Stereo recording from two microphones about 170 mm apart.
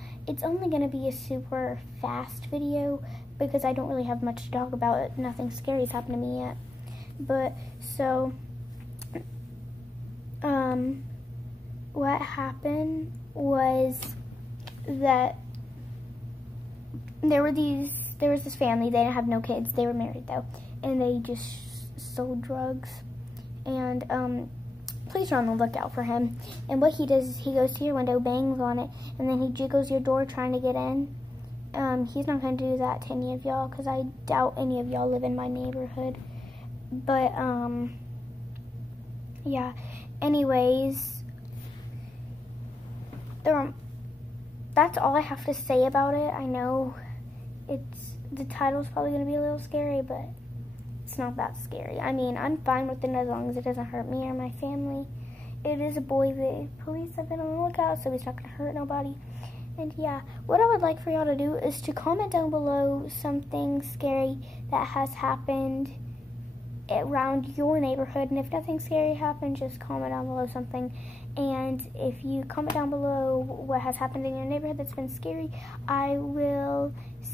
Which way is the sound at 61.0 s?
20° right (ahead or behind).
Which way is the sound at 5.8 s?
15° right (ahead or behind).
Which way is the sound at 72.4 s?
5° left (ahead or behind).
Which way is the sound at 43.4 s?
Centre (ahead or behind).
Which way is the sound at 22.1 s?
Centre (ahead or behind).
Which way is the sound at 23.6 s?
20° right (ahead or behind).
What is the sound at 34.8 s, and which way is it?
A woman's voice, 40° right (ahead or behind).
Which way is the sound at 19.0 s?
10° left (ahead or behind).